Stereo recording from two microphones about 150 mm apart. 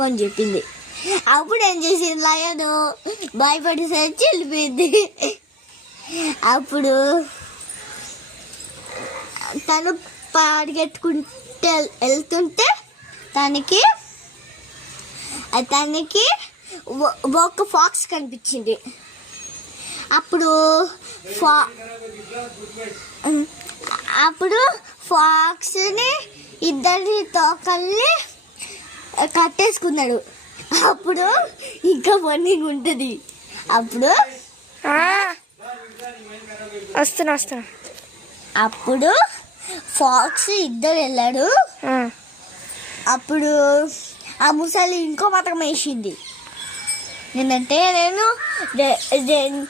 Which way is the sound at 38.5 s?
30° left (ahead or behind).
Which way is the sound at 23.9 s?
40° left (ahead or behind).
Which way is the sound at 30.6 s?
50° left (ahead or behind).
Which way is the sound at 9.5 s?
45° left (ahead or behind).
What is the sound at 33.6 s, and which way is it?
A woman's voice, 45° left (ahead or behind).